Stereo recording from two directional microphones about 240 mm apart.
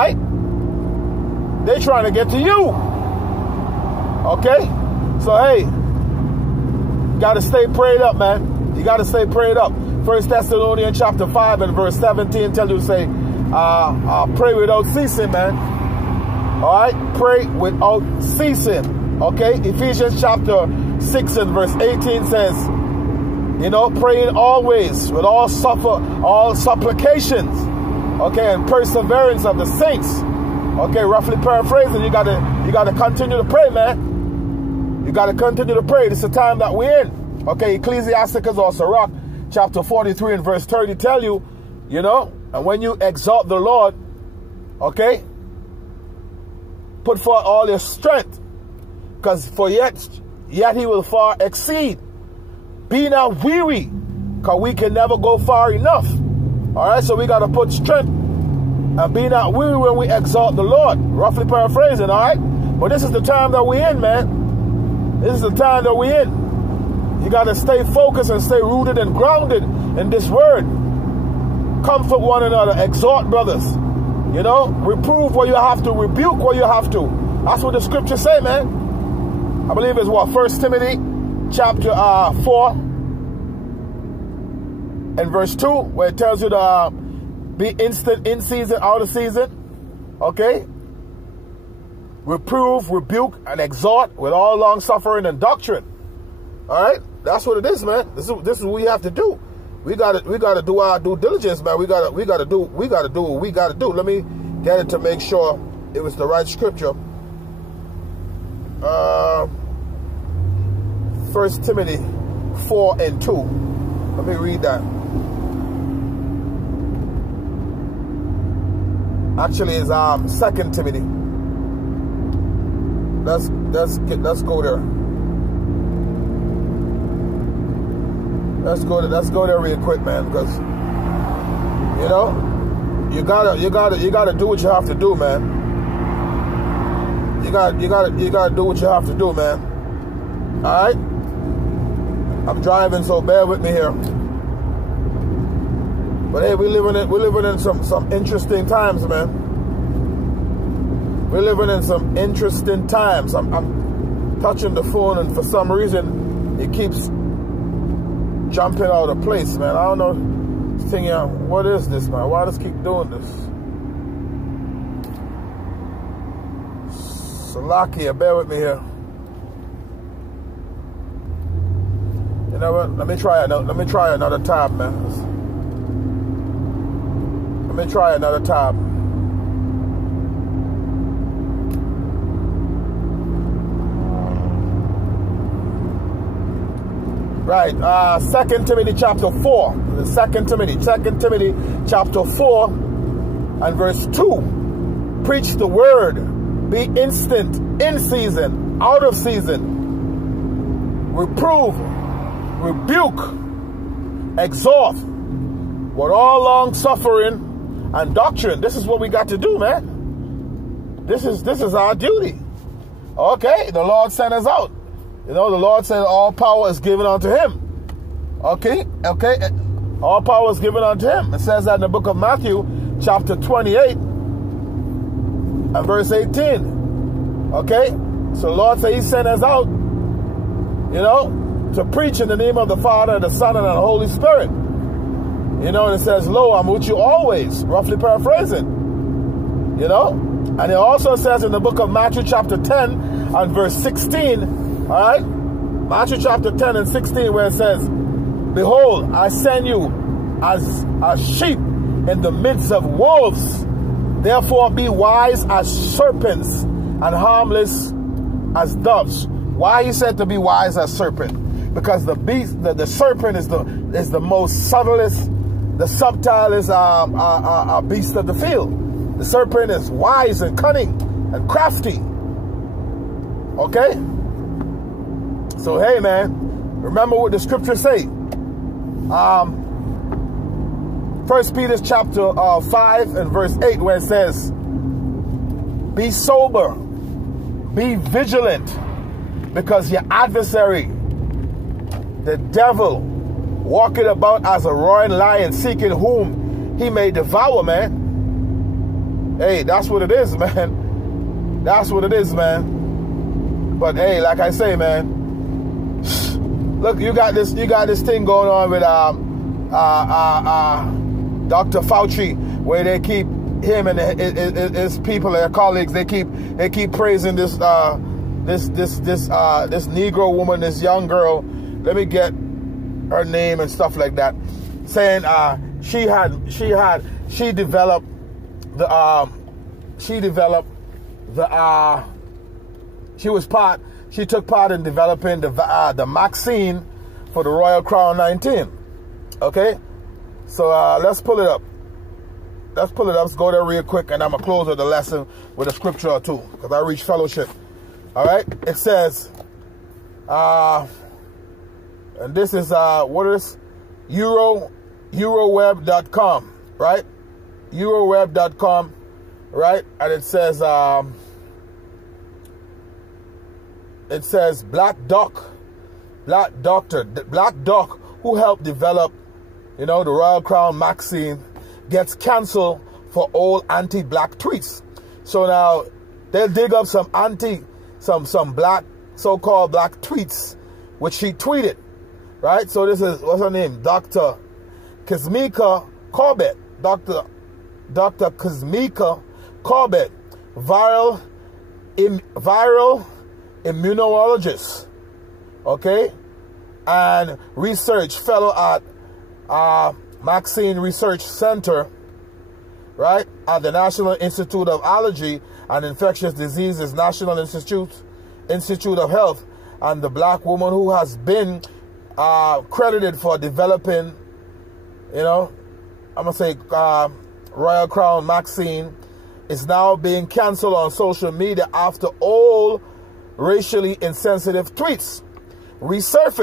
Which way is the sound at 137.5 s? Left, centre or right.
Centre.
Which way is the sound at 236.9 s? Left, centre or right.
Centre.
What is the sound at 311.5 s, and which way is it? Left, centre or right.
Speech, centre.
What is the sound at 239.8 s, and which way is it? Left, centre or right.
Speech, centre.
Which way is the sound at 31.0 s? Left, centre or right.
Centre.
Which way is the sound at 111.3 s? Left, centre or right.
Centre.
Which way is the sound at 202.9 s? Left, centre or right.
Centre.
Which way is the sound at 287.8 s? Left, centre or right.
Centre.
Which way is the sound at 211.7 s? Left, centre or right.
Centre.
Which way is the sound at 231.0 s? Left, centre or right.
Centre.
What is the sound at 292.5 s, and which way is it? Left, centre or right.
Speech, centre.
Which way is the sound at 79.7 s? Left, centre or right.
Centre.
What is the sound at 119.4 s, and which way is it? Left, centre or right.
Speech, centre.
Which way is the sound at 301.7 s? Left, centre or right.
Centre.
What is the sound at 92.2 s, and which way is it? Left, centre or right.
Speech, centre.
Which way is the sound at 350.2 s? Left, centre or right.
Centre.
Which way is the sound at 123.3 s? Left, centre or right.
Centre.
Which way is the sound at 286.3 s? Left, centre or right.
Centre.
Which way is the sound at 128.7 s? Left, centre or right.
Centre.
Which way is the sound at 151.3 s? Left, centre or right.
Centre.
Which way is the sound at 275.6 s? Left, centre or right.
Centre.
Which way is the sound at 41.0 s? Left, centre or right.
Centre.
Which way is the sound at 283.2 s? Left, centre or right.
Centre.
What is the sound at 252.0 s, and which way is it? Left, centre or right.
Speech, centre.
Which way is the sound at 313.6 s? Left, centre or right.
Centre.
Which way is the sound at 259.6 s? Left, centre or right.
Centre.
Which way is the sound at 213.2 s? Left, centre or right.
Centre.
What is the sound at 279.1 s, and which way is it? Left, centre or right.
Speech, centre.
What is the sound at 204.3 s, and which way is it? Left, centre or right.
Speech, centre.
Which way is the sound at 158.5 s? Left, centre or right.
Centre.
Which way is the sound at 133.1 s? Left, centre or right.
Centre.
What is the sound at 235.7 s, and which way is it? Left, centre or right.
Speech, centre.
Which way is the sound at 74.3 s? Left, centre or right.
Centre.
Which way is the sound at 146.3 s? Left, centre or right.
Centre.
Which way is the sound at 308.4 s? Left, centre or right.
Centre.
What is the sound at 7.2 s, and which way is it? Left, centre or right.
Speech, centre.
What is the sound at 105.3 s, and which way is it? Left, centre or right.
Speech, centre.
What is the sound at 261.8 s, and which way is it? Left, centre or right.
Speech, centre.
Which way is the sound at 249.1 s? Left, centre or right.
Centre.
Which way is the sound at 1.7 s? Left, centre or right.
Centre.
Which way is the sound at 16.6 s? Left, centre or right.
Centre.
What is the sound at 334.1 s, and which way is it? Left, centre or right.
Speech, centre.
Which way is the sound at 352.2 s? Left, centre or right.
Centre.